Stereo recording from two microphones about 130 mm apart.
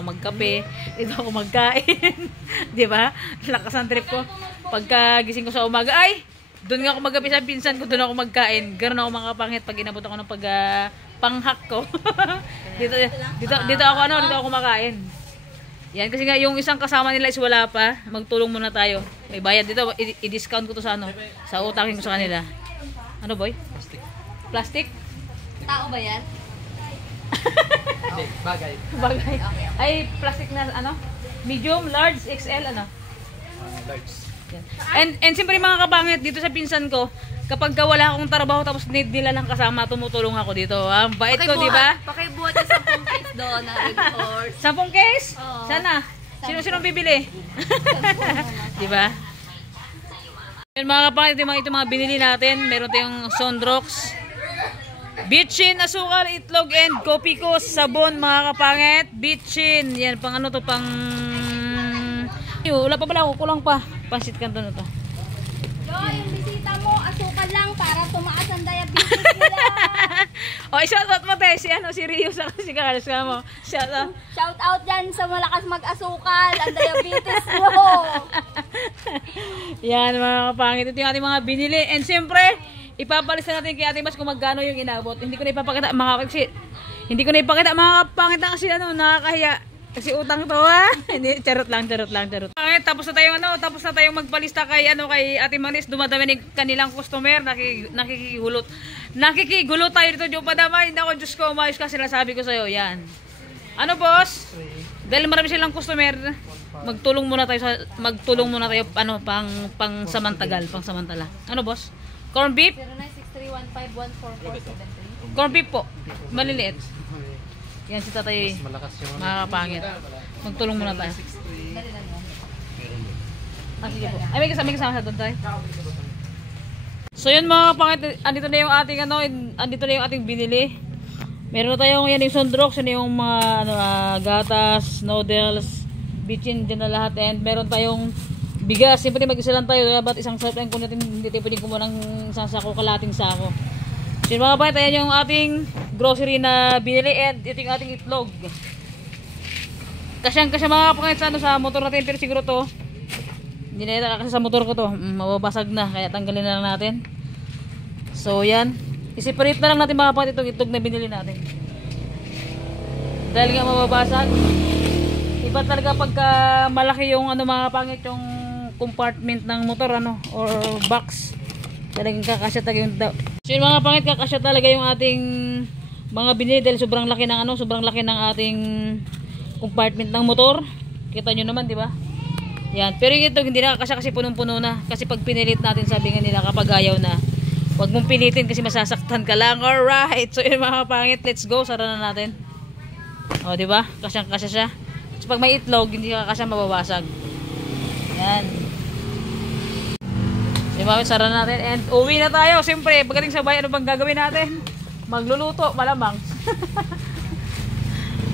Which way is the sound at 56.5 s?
5° right (ahead or behind).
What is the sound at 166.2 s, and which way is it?
A man's voice, 15° left (ahead or behind).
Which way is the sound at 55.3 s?
Centre (ahead or behind).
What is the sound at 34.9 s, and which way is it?
A woman's voice, 10° left (ahead or behind).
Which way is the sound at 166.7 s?
10° right (ahead or behind).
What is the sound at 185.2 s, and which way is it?
Speech, 5° left (ahead or behind).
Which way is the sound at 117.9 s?
15° left (ahead or behind).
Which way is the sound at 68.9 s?
Centre (ahead or behind).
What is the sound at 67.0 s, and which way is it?
Vehicle, 85° left.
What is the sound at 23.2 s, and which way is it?
A woman's voice, 10° right (ahead or behind).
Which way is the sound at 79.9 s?
10° left (ahead or behind).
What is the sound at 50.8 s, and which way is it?
Speech, 5° right (ahead or behind).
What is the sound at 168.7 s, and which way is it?
Speech, 5° right (ahead or behind).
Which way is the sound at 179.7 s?
20° left (ahead or behind).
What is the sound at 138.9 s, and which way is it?
Speech, 25° left (ahead or behind).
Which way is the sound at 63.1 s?
20° right (ahead or behind).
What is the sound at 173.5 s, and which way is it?
A man's voice, 5° left (ahead or behind).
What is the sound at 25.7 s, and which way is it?
A woman's voice, 90° right.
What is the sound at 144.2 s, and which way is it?
Speech, 15° left (ahead or behind).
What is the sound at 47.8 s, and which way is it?
Speech, 10° left (ahead or behind).